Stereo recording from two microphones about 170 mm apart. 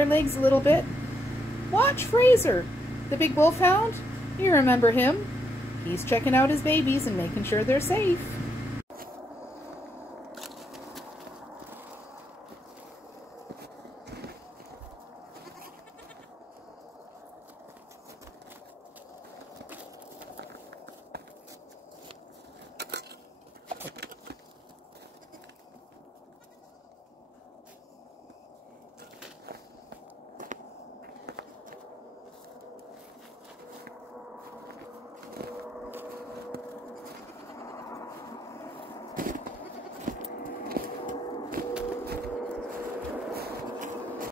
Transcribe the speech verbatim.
their legs a little bit. Watch Fraser, the big wolfhound. You remember him. He's checking out his babies and making sure they're safe.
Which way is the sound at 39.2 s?
50° right (ahead or behind).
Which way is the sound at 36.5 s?
65° right (ahead or behind).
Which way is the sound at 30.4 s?
50° right (ahead or behind).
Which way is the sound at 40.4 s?
55° right (ahead or behind).